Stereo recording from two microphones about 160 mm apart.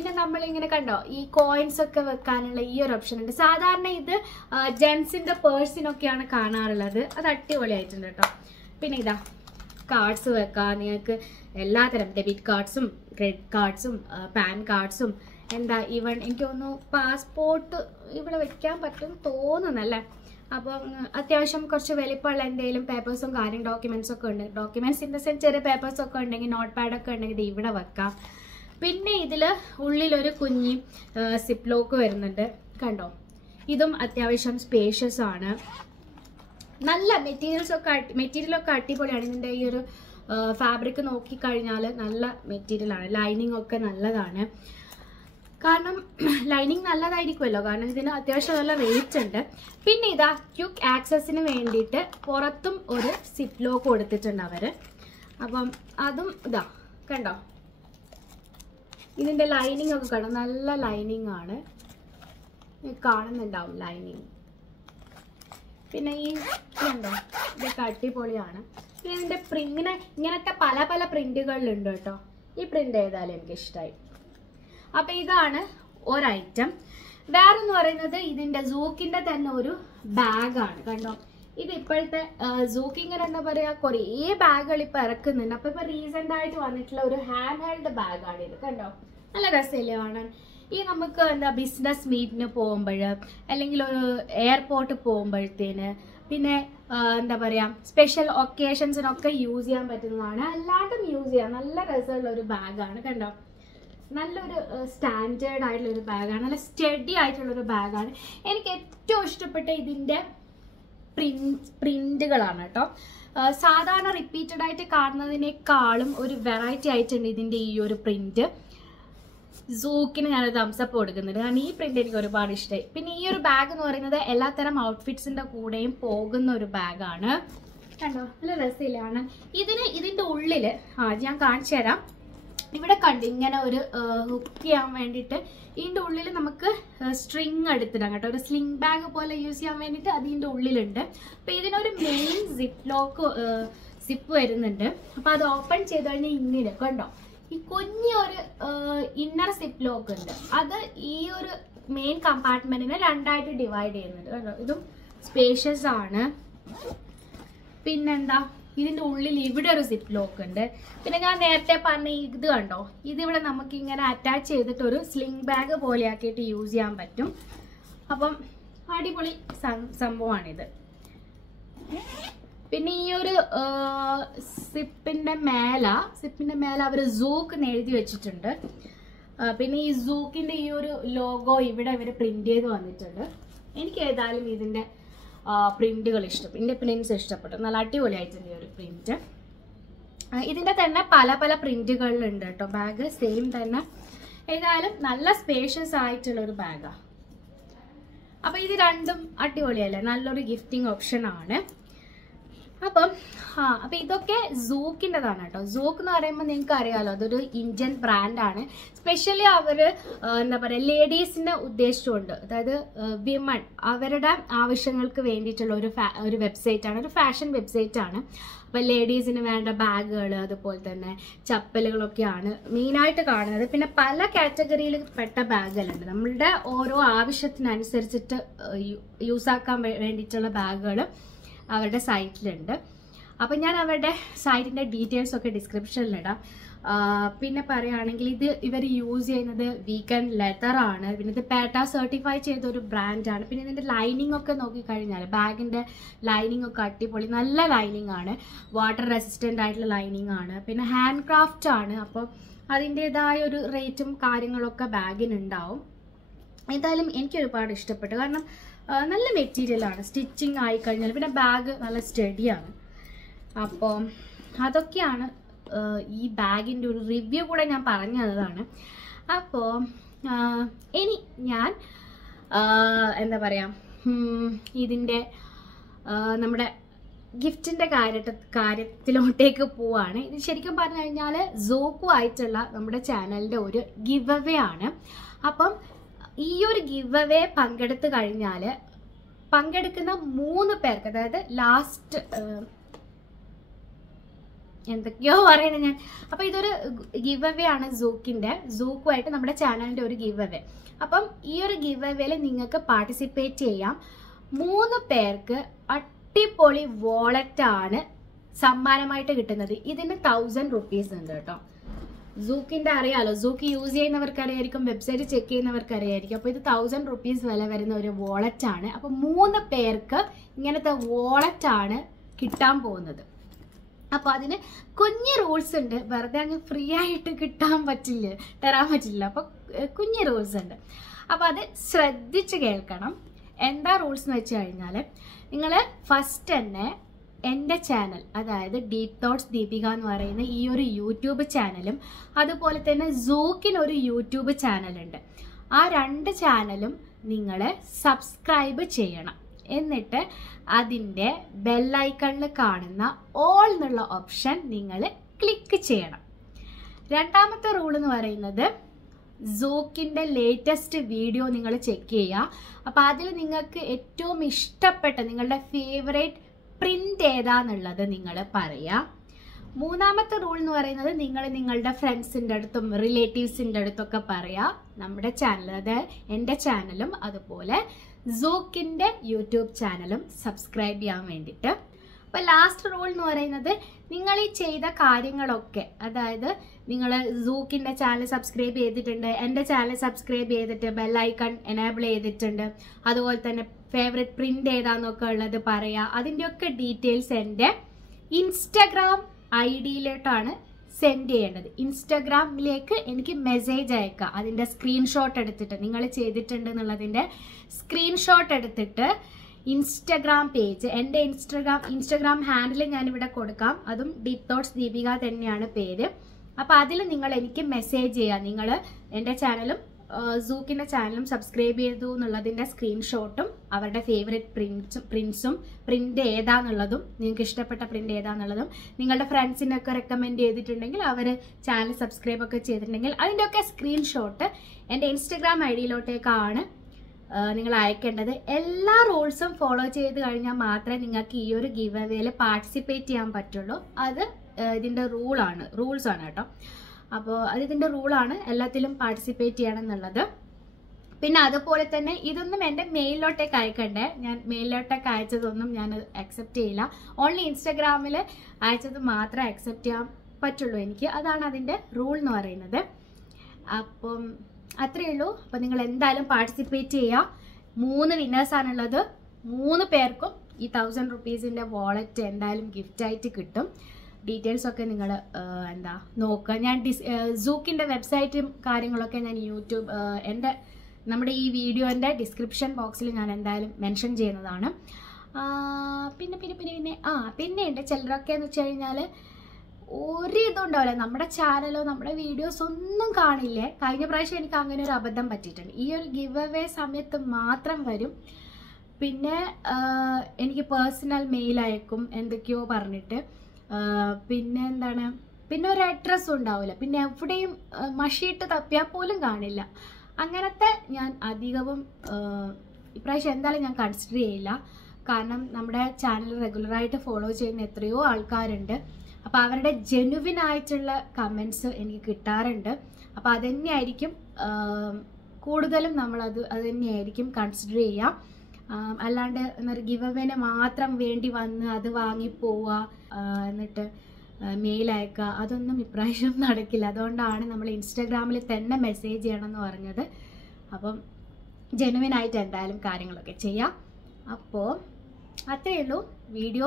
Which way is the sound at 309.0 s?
10° left (ahead or behind).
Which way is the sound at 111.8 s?
15° left (ahead or behind).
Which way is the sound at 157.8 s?
10° left (ahead or behind).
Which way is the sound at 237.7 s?
15° left (ahead or behind).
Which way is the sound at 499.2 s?
10° left (ahead or behind).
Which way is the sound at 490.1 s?
10° left (ahead or behind).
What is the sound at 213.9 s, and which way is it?
A woman's voice, 10° left (ahead or behind).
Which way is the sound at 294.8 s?
10° left (ahead or behind).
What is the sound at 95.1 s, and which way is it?
A woman's voice, 15° left (ahead or behind).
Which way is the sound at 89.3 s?
20° left (ahead or behind).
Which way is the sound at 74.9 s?
10° left (ahead or behind).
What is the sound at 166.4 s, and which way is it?
A woman's voice, 10° left (ahead or behind).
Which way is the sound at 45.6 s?
15° left (ahead or behind).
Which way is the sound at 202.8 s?
10° left (ahead or behind).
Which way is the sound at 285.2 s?
10° left (ahead or behind).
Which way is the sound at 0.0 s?
15° left (ahead or behind).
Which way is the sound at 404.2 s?
10° left (ahead or behind).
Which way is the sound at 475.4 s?
10° left (ahead or behind).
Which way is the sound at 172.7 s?
10° left (ahead or behind).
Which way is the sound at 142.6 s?
15° left (ahead or behind).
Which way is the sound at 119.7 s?
5° left (ahead or behind).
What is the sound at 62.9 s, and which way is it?
Speech, 10° left (ahead or behind).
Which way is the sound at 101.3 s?
15° left (ahead or behind).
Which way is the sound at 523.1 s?
10° left (ahead or behind).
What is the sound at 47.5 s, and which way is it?
A woman's voice, 10° left (ahead or behind).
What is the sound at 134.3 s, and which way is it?
A child's voice, 30° left (ahead or behind).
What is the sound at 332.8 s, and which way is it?
A woman's voice, 15° left (ahead or behind).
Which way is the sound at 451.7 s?
10° left (ahead or behind).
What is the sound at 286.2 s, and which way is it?
A woman's voice, 10° left (ahead or behind).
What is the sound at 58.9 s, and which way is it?
Speech, 15° left (ahead or behind).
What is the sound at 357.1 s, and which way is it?
A woman's voice, 10° left (ahead or behind).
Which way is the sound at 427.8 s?
10° left (ahead or behind).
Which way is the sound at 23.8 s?
10° left (ahead or behind).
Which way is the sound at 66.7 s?
10° left (ahead or behind).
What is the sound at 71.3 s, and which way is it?
A woman's voice, 10° left (ahead or behind).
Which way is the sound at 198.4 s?
15° left (ahead or behind).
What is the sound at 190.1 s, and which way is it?
A woman's voice, 10° left (ahead or behind).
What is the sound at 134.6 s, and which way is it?
A woman's voice, 10° left (ahead or behind).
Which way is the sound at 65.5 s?
15° left (ahead or behind).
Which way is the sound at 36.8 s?
10° left (ahead or behind).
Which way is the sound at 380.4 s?
10° left (ahead or behind).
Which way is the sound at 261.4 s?
10° left (ahead or behind).